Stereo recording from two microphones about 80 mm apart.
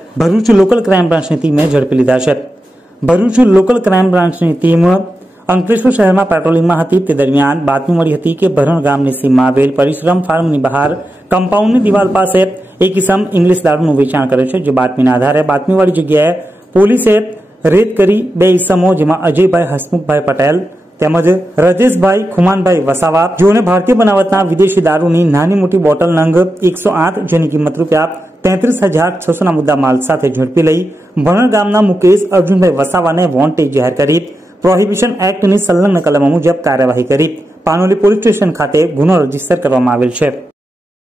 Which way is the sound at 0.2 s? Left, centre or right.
Centre.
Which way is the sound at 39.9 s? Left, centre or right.
Centre.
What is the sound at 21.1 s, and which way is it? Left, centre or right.
Speech, right.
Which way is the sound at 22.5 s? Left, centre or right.
Right.